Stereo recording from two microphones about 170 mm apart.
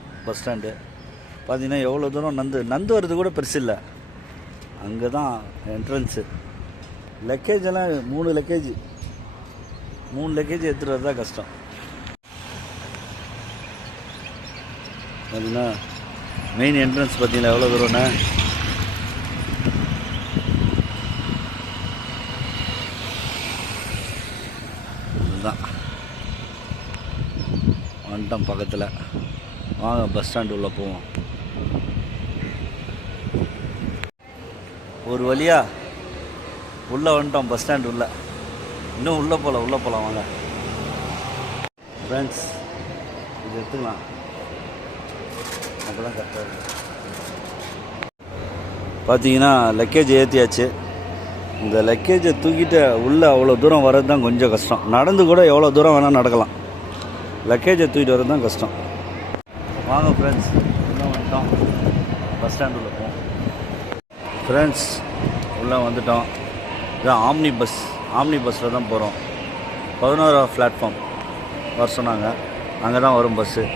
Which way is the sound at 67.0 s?
Centre (ahead or behind).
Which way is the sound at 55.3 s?
20° left (ahead or behind).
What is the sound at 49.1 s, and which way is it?
Speech, 10° left (ahead or behind).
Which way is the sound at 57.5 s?
5° left (ahead or behind).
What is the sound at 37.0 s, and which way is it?
Speech, 5° right (ahead or behind).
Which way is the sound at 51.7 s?
20° left (ahead or behind).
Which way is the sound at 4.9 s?
10° right (ahead or behind).